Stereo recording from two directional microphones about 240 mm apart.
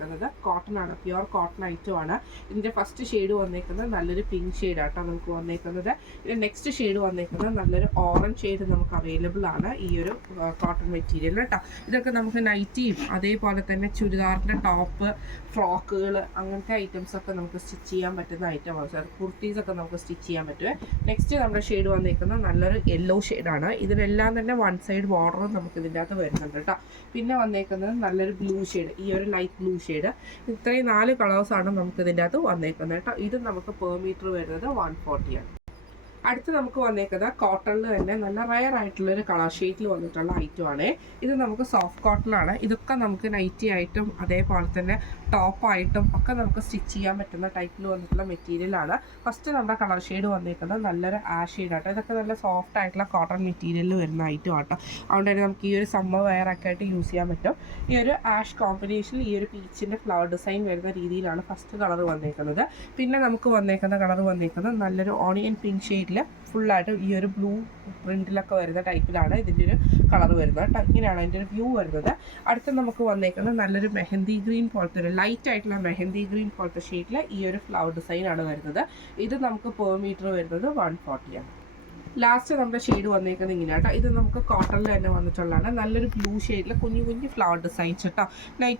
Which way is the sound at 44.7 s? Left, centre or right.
Right.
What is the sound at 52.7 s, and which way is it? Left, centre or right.
Speech, right.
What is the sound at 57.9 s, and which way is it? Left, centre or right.
Speech, right.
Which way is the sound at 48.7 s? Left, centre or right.
Centre.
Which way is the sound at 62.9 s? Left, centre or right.
Right.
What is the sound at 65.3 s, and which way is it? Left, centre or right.
Speech, right.